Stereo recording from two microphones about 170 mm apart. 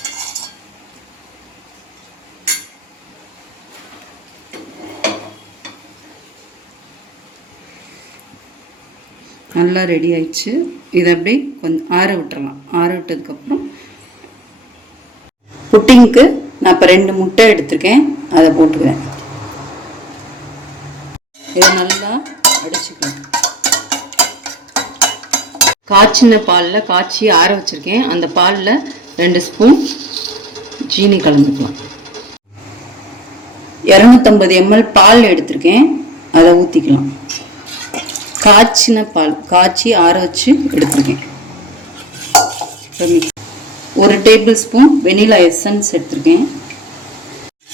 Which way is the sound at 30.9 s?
65° right (ahead or behind).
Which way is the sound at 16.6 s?
45° right (ahead or behind).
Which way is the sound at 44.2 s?
60° right (ahead or behind).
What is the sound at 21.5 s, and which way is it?
Dishes, 55° right (ahead or behind).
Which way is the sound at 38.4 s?
50° right (ahead or behind).